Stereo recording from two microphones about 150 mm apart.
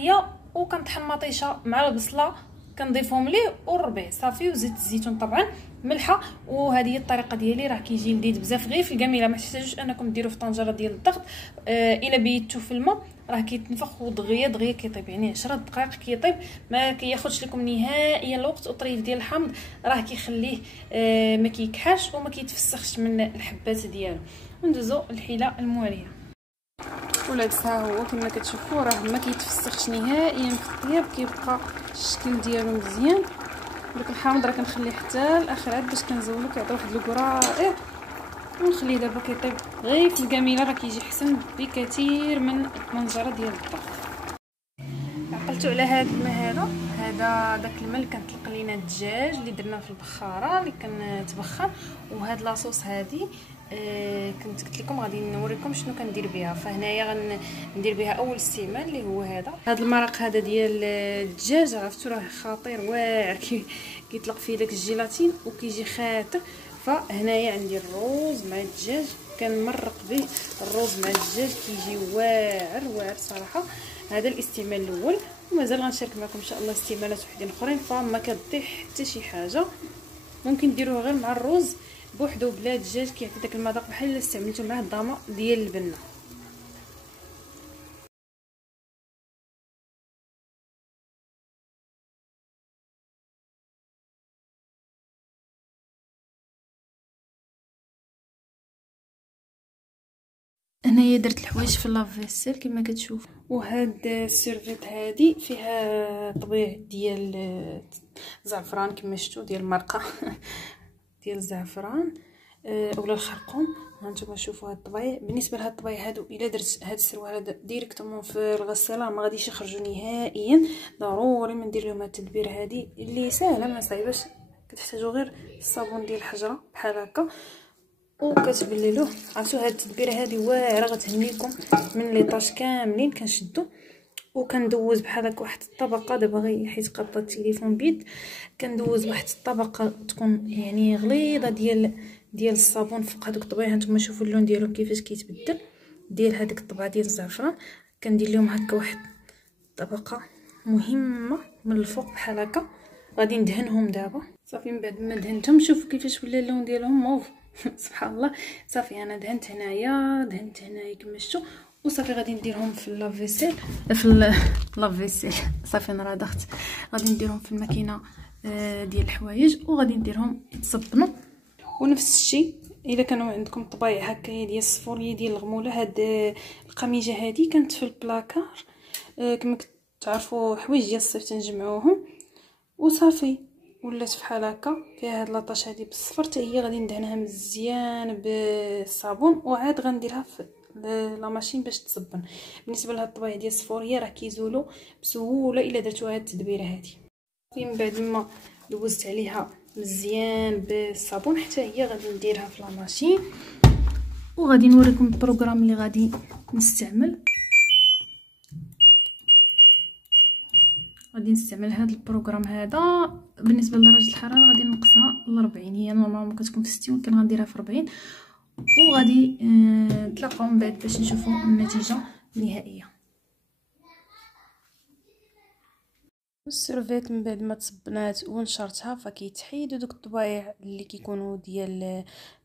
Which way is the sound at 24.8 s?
Centre (ahead or behind).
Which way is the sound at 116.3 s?
Centre (ahead or behind).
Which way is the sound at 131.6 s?
30° left (ahead or behind).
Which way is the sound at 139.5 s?
Centre (ahead or behind).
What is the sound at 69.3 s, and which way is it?
A woman's voice, 10° right (ahead or behind).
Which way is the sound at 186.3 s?
5° right (ahead or behind).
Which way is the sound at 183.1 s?
10° right (ahead or behind).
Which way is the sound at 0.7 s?
Centre (ahead or behind).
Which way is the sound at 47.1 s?
10° right (ahead or behind).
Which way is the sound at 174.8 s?
5° right (ahead or behind).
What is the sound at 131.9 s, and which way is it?
Speech, 15° left (ahead or behind).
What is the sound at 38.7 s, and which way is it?
Speech, 5° left (ahead or behind).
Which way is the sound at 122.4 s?
15° left (ahead or behind).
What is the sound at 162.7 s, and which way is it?
A woman's voice, centre (ahead or behind).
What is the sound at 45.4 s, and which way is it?
Speech, 5° right (ahead or behind).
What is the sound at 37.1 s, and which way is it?
Speech, centre (ahead or behind).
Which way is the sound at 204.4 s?
10° left (ahead or behind).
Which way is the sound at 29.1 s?
Centre (ahead or behind).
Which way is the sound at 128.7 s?
20° left (ahead or behind).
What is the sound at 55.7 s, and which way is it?
A woman's voice, 10° right (ahead or behind).